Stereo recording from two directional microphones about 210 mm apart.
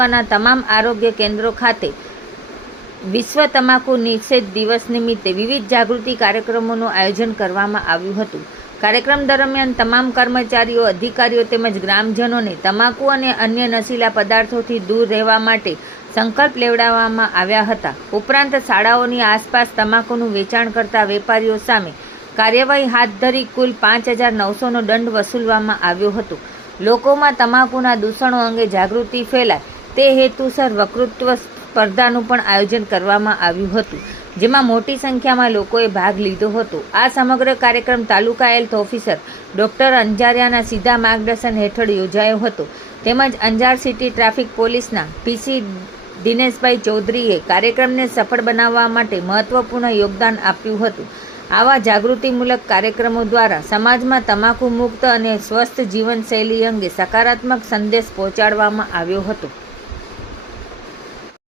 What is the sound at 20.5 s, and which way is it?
A woman's voice, 10° right (ahead or behind).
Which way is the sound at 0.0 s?
10° right (ahead or behind).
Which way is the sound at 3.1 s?
10° right (ahead or behind).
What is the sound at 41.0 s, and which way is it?
Speech, 15° right (ahead or behind).